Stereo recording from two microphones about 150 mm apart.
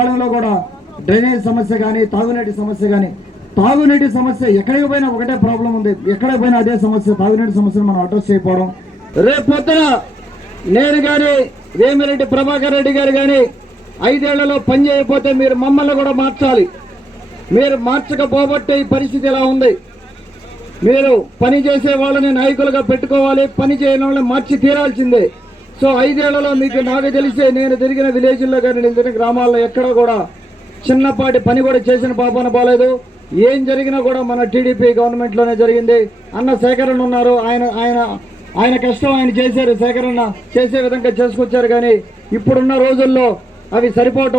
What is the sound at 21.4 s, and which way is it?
A man's voice, 35° right (ahead or behind).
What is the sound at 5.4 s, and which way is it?
Speech, 40° left (ahead or behind).